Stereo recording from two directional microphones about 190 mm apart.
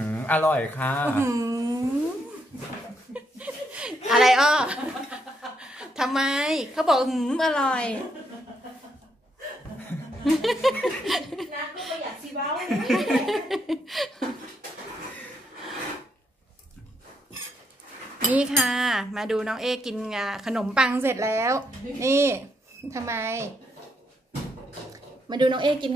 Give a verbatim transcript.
อร่อยค่ะอะไรอ้อทำไมเขาบอกหืมอร่อยน้ำก็ไม่อยากซีเบ้านี่ค่ะมาดูน้องเอกินขนมปังเสร็จแล้วนี่ทำไมมาดูน้องเอกิน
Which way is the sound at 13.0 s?
Centre (ahead or behind).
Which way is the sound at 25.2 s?
25° right (ahead or behind).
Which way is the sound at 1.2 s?
15° right (ahead or behind).